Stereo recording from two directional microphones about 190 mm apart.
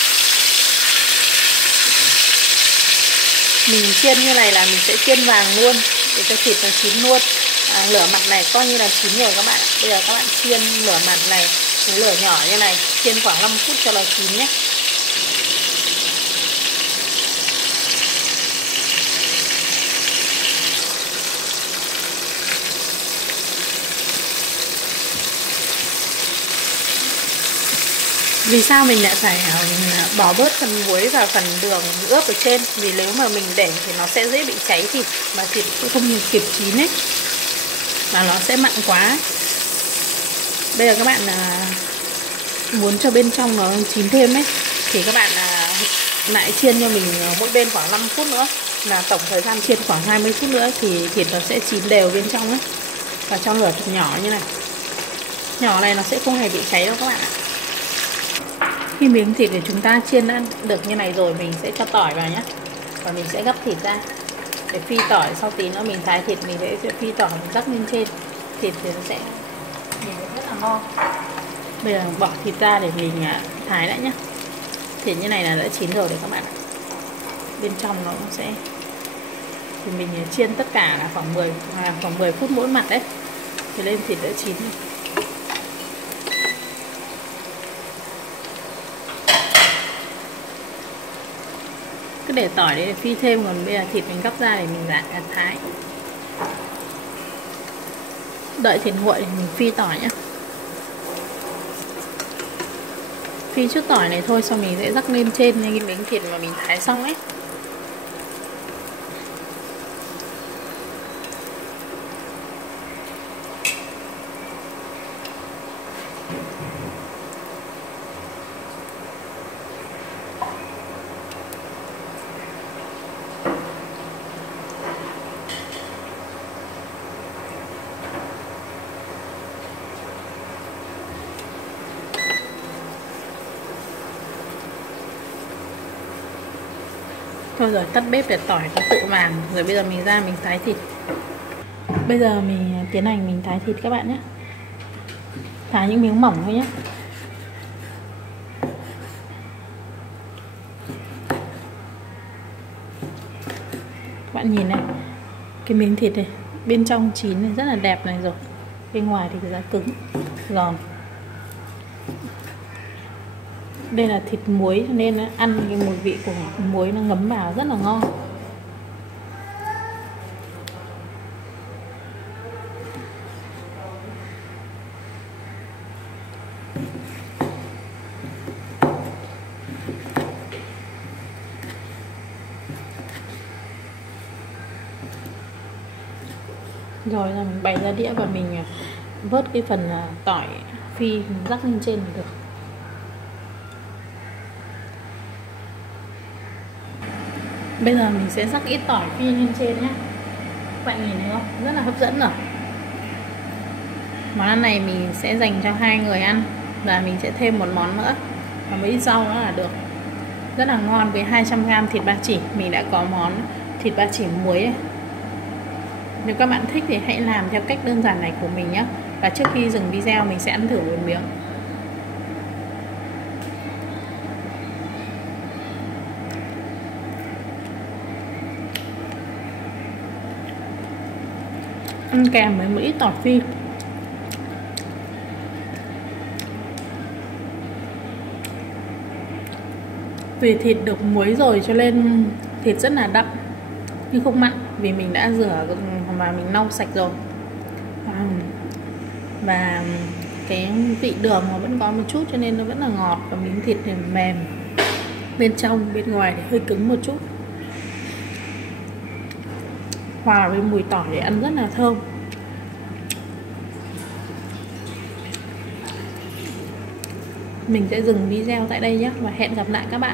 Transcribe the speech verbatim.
Mình chiên như này là mình sẽ chiên vàng luôn để cho thịt nó chín luôn. À, lửa mặt này coi như là chín rồi các bạn. Bây giờ các bạn chiên lửa mặt này với lửa nhỏ như này, chiên khoảng năm phút cho nó chín nhé. Vì sao mình lại phải bỏ bớt phần muối và phần đường ướp ở trên? Vì nếu mà mình để thì nó sẽ dễ bị cháy thịt, mà thịt cũng không kịp chín ấy, mà nó sẽ mặn quá. Bây giờ các bạn à, muốn cho bên trong nó chín thêm ấy, thì các bạn à, lại chiên cho mình mỗi bên khoảng năm phút nữa, là tổng thời gian chiên khoảng hai mươi phút nữa thì thịt nó sẽ chín đều bên trong ấy. Và cho lửa thật nhỏ như này. Nhỏ này nó sẽ không hề bị cháy đâu các bạn ạ. Khi miếng thịt của chúng ta chiên đã được như này rồi, mình sẽ cho tỏi vào nhé. Và mình sẽ gắp thịt ra để phi tỏi. Sau tí nữa mình thái thịt, mình sẽ phi tỏi, mình rắc lên trên thịt thì nó sẽ nhìn rất là ngon. Bây giờ bỏ thịt ra để mình thái đã nhé. Thịt như này là đã chín rồi đấy các bạn. Bên trong nó cũng sẽ, thì mình chiên tất cả là khoảng mười, khoảng mười phút mỗi mặt đấy, thì lên thịt đã chín rồi. Cứ để tỏi để phi thêm, còn bây giờ thịt mình gắp ra để mình rải thái. Đợi thịt nguội thì mình phi tỏi nhé. Phi chút tỏi này thôi, xong mình sẽ rắc lên trên cái miếng thịt mà mình thái xong ấy. Thôi rồi tắt bếp để tỏi nó tự vàng. Rồi bây giờ mình ra mình thái thịt. Bây giờ mình tiến hành mình thái thịt các bạn nhé. Thái những miếng mỏng thôi nhé. Các bạn nhìn này, cái miếng thịt này bên trong chín này rất là đẹp này rồi, bên ngoài thì rất cứng giòn. Đây là thịt muối nên ăn cái mùi vị của muối nó ngấm vào rất là ngon. Rồi là mình bày ra đĩa và mình vớt cái phần tỏi phi mình rắc lên trên được. Bây giờ mình sẽ rắc ít tỏi phi lên trên nhé. Các bạn nhìn thấy không? Rất là hấp dẫn rồi. Món ăn này mình sẽ dành cho hai người ăn. Và mình sẽ thêm một món nữa và mấy rau nữa là được. Rất là ngon. Với hai trăm gam thịt ba chỉ mình đã có món thịt ba chỉ muối ấy. Nếu các bạn thích thì hãy làm theo cách đơn giản này của mình nhé. Và trước khi dừng video mình sẽ ăn thử một miếng. Ăn kèm với một ít tỏi phi. Vì thịt được muối rồi cho nên thịt rất là đậm nhưng không mặn, vì mình đã rửa và mình lau sạch rồi. à, Và cái vị đường nó vẫn có một chút cho nên nó vẫn là ngọt. Và miếng thịt thì mềm, bên trong bên ngoài thì hơi cứng một chút, hòa với mùi tỏi để ăn rất là thơm. Mình sẽ dừng video tại đây nhé và hẹn gặp lại các bạn.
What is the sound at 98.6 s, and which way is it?
Speech, 50° right (ahead or behind).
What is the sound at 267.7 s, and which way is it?
A woman's voice, 40° right (ahead or behind).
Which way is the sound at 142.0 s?
45° right (ahead or behind).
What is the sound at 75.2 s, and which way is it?
Speech, 45° right (ahead or behind).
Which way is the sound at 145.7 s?
35° right (ahead or behind).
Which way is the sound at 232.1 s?
45° right (ahead or behind).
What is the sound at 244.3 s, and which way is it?
A woman's voice, 45° right (ahead or behind).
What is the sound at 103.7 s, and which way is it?
Speech, 45° right (ahead or behind).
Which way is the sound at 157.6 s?
45° right (ahead or behind).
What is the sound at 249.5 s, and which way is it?
A woman's voice, 45° right (ahead or behind).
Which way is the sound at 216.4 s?
45° right (ahead or behind).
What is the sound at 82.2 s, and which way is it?
Speech, 40° right (ahead or behind).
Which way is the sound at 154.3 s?
35° right (ahead or behind).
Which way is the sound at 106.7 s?
45° right (ahead or behind).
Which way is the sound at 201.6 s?
45° right (ahead or behind).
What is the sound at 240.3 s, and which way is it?
A woman's voice, 45° right (ahead or behind).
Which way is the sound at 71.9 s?
40° right (ahead or behind).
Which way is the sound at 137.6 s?
50° right (ahead or behind).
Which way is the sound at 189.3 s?
30° right (ahead or behind).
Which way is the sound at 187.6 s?
30° right (ahead or behind).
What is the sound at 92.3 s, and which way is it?
Speech, 45° right (ahead or behind).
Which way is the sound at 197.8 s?
40° right (ahead or behind).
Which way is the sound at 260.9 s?
45° right (ahead or behind).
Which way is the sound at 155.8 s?
45° right (ahead or behind).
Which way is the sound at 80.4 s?
35° right (ahead or behind).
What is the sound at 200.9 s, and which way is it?
Speech, 15° right (ahead or behind).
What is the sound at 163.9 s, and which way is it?
Speech, 35° right (ahead or behind).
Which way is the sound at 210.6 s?
45° right (ahead or behind).